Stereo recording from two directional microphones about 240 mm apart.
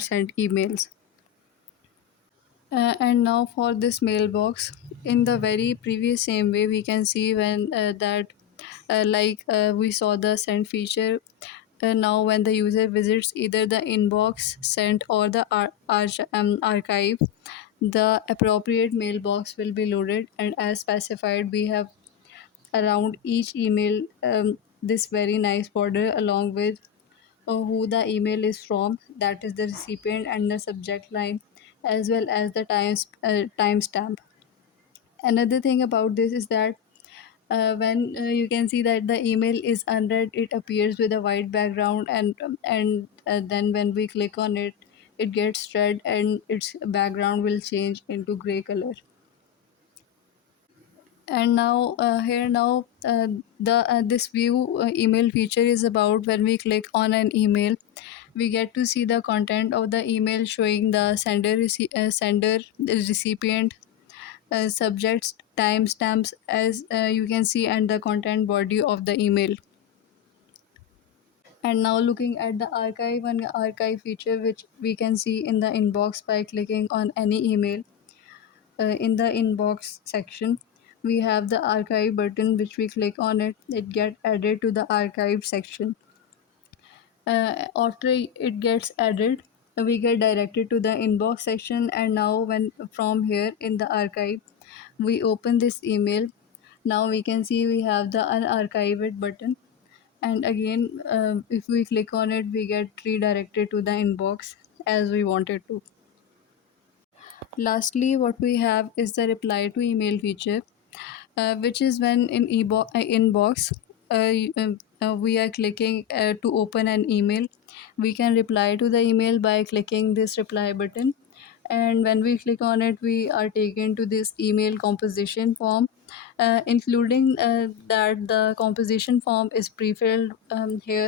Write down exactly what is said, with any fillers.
and emails. Uh, and now for this mailbox, in the very previous same way, we can see when uh, that uh, like uh, we saw the send feature. Uh, now when the user visits either the inbox, sent, or the ar- arch- um, archive, the appropriate mailbox will be loaded, and as specified we have around each email um, this very nice border along with uh, who the email is from, that is the recipient, and the subject line, as well as the time uh, timestamp. Another thing about this is that uh, when uh, you can see that the email is unread, it appears with a white background, and um, and uh, then when we click on it, it gets read and its background will change into gray color. And now uh, here now uh, the uh, this view uh, email feature is about when we click on an email, we get to see the content of the email showing the sender rece- uh, sender the recipient, uh, subjects, timestamps, as uh, you can see, and the content body of the email. And now looking at the archive and archive feature, which we can see in the inbox by clicking on any email. Uh, in the inbox section, we have the archive button, which we click on it, it get added to the archive section. Uh, after it gets added, we get directed to the inbox section, and now when from here in the archive we open this email, now we can see we have the unarchive it button, and again uh, if we click on it, we get redirected to the inbox as we wanted to. Lastly, what we have is the reply to email feature, uh, which is when in ebo- uh, inbox uh, y- um, uh, we are clicking uh, to open an email. We can reply to the email by clicking this reply button, and when we click on it, we are taken to this email composition form, uh, including uh, that the composition form is pre-filled um, here.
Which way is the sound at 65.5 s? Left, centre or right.
Left.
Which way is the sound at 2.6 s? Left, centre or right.
Left.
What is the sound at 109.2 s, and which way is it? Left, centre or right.
Speech, left.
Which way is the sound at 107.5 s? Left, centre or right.
Left.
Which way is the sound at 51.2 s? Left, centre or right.
Left.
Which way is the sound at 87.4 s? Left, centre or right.
Left.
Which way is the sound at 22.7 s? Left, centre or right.
Left.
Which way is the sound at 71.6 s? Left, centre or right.
Left.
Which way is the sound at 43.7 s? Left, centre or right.
Left.